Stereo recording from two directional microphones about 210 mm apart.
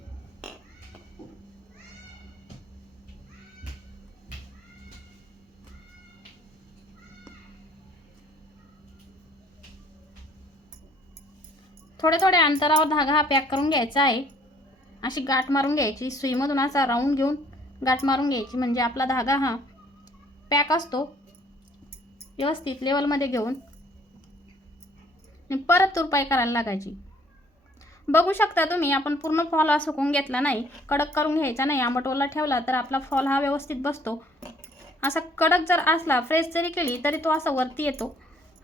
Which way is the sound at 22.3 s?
25° left (ahead or behind).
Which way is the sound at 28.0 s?
10° left (ahead or behind).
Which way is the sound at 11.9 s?
20° left (ahead or behind).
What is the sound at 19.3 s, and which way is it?
A woman's voice, 15° left (ahead or behind).